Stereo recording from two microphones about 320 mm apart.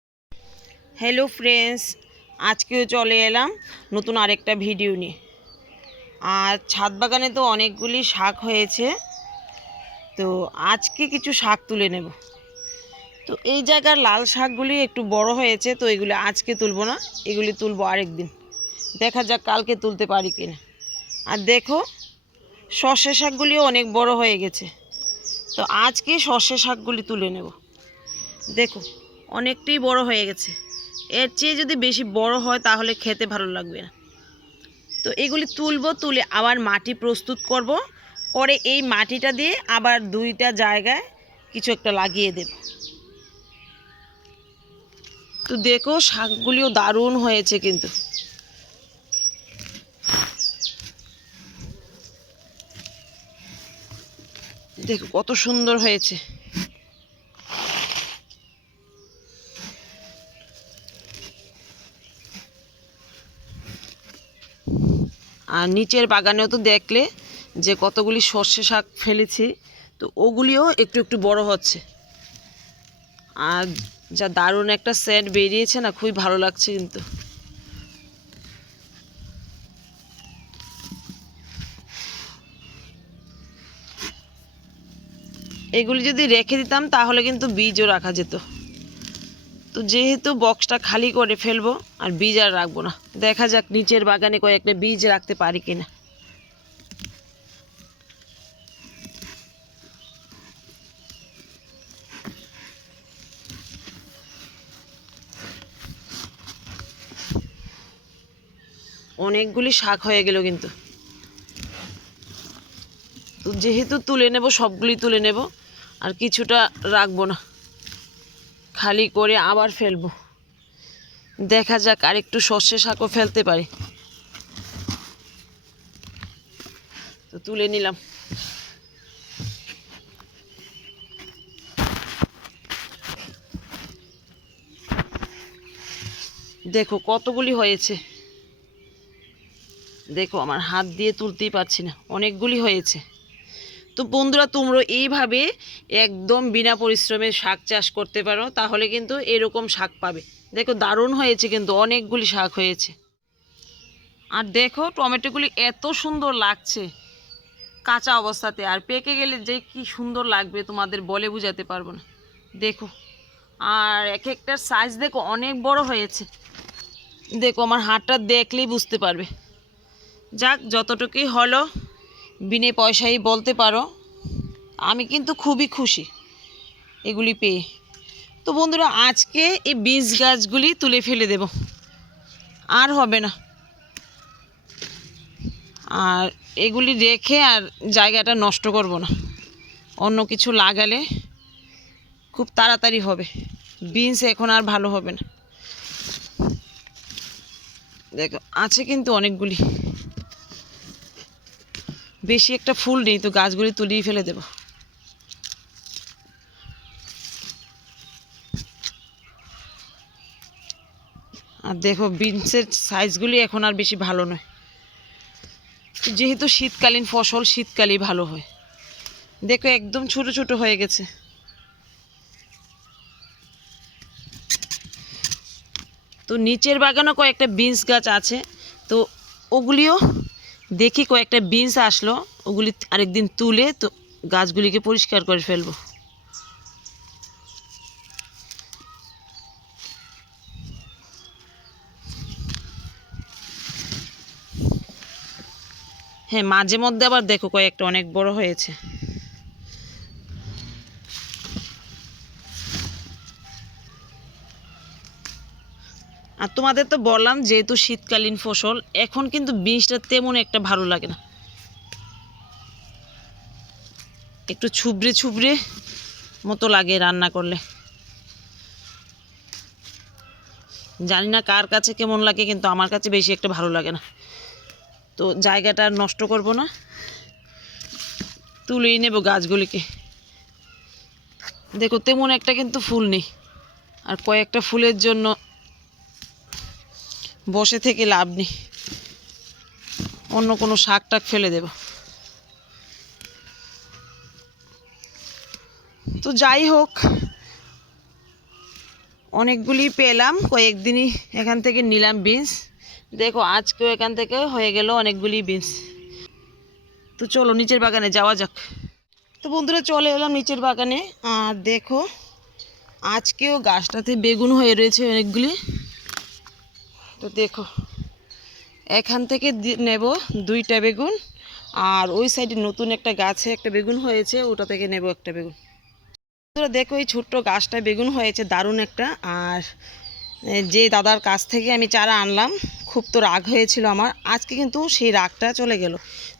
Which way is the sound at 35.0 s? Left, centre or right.
Centre.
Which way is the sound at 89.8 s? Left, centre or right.
Centre.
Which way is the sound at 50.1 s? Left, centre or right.
Left.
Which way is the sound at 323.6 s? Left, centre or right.
Left.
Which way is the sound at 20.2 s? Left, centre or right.
Left.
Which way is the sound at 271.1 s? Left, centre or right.
Centre.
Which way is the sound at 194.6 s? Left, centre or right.
Centre.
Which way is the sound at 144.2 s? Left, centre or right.
Centre.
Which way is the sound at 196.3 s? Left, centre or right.
Left.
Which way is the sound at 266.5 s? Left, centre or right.
Centre.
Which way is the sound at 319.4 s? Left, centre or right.
Centre.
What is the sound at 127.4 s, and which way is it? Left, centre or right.
Speech, centre.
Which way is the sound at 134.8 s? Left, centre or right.
Left.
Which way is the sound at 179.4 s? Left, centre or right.
Centre.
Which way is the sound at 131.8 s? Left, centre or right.
Left.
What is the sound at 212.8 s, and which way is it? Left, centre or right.
Speech, centre.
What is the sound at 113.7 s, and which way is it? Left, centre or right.
Speech, centre.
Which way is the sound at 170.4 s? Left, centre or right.
Centre.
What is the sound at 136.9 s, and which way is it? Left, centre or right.
Speech, centre.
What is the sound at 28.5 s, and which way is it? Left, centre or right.
Speech, centre.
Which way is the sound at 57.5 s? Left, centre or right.
Centre.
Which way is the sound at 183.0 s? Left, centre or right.
Centre.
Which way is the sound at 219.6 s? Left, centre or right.
Centre.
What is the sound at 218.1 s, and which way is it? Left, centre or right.
Speech, centre.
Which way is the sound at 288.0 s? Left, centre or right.
Centre.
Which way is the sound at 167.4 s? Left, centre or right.
Centre.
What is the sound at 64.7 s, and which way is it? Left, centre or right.
Dog, left.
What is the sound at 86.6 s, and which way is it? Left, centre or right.
Speech, centre.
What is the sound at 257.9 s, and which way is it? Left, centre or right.
A man's voice, centre.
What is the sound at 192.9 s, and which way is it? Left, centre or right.
Speech, centre.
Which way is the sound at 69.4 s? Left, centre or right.
Left.